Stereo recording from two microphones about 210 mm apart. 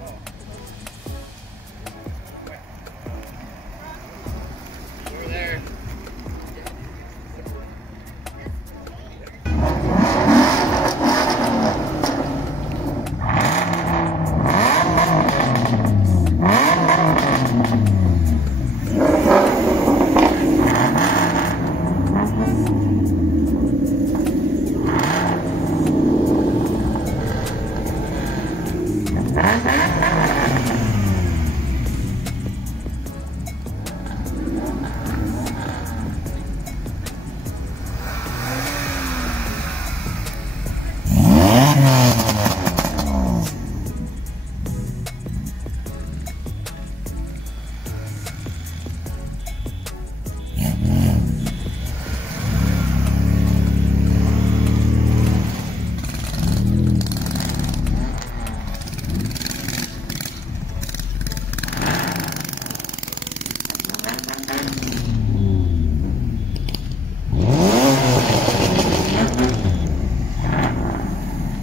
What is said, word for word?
Over there.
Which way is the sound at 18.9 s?
Centre (ahead or behind).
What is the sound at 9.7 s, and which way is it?
Vehicle, 15° left (ahead or behind).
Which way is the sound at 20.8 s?
40° left (ahead or behind).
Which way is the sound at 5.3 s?
50° right (ahead or behind).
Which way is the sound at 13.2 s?
35° left (ahead or behind).